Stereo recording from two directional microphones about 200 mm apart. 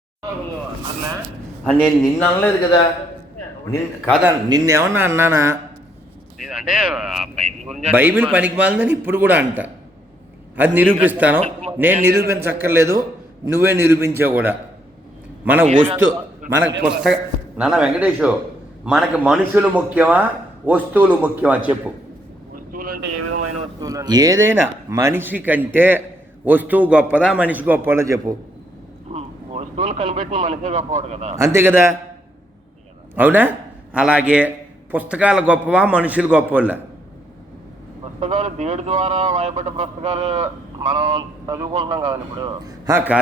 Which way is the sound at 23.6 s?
20° right (ahead or behind).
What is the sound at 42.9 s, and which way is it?
A man's voice, 10° right (ahead or behind).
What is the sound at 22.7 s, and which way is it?
Boat, 45° right (ahead or behind).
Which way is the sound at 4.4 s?
15° right (ahead or behind).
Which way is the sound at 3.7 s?
10° left (ahead or behind).